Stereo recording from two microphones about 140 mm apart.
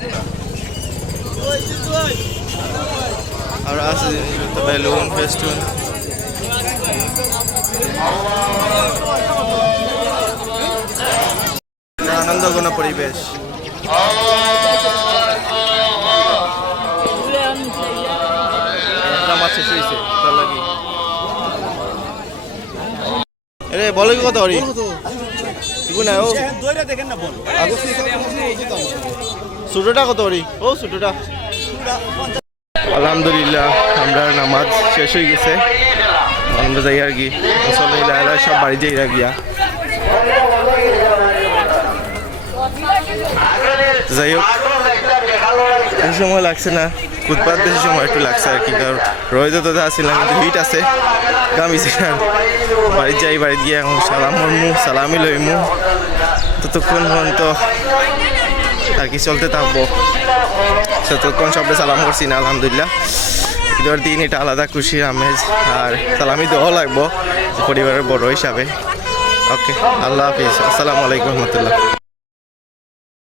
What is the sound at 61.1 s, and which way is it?
Speech, 15° right (ahead or behind).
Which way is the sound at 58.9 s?
15° right (ahead or behind).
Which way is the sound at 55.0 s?
10° right (ahead or behind).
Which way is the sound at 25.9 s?
15° right (ahead or behind).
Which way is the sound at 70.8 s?
10° right (ahead or behind).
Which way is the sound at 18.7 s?
Centre (ahead or behind).